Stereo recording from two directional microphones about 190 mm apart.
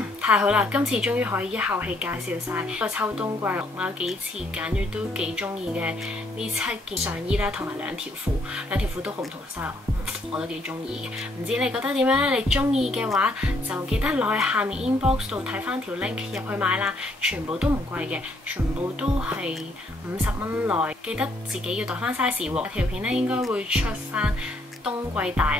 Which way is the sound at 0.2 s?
5° right (ahead or behind).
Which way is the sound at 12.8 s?
5° right (ahead or behind).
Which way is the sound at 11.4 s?
5° right (ahead or behind).